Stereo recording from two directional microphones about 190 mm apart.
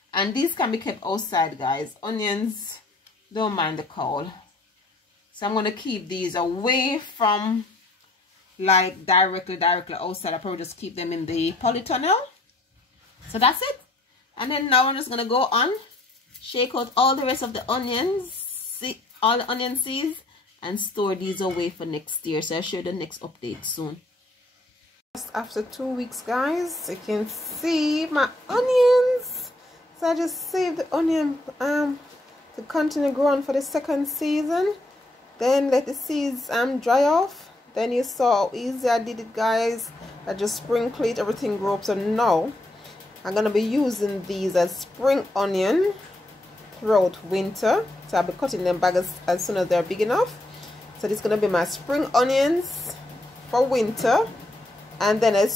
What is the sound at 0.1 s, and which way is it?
Speech, 25° left (ahead or behind).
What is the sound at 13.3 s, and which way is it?
Speech, 30° left (ahead or behind).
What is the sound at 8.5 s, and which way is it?
A woman's voice, 35° left (ahead or behind).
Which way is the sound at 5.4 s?
25° left (ahead or behind).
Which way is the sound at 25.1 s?
Centre (ahead or behind).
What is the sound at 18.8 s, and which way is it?
Speech, 30° left (ahead or behind).